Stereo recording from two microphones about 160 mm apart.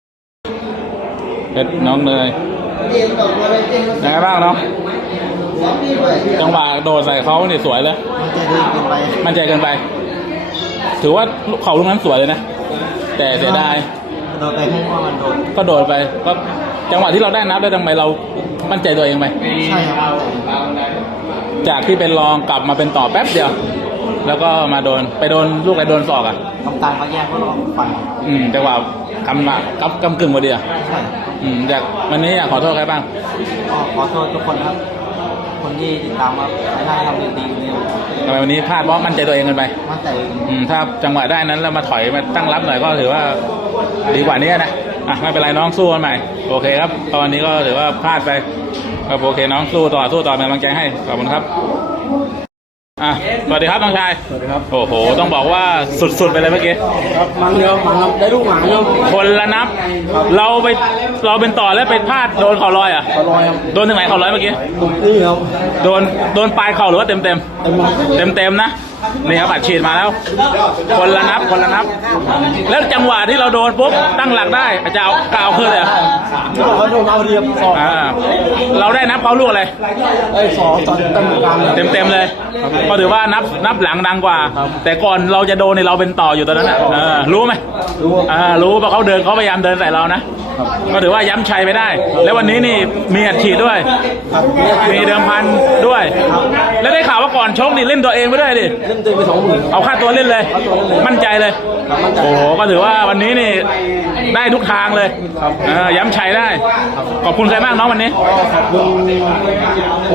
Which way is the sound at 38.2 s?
20° right (ahead or behind).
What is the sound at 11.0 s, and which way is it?
A man's voice, 25° right (ahead or behind).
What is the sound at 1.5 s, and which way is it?
A man's voice, 30° right (ahead or behind).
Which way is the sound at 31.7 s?
30° right (ahead or behind).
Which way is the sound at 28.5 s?
25° right (ahead or behind).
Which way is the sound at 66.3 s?
5° right (ahead or behind).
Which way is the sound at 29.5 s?
35° right (ahead or behind).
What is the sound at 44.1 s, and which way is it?
A man's voice, 20° right (ahead or behind).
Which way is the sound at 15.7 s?
30° right (ahead or behind).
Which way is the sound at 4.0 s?
15° right (ahead or behind).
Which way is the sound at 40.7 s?
20° right (ahead or behind).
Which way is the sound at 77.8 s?
5° right (ahead or behind).